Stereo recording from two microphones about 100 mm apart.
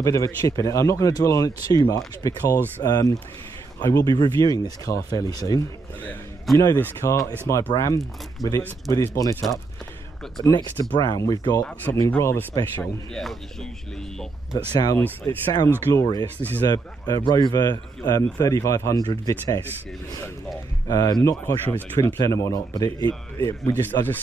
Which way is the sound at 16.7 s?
40° left (ahead or behind).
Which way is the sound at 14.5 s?
40° left (ahead or behind).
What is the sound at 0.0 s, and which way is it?
Speech, 35° left (ahead or behind).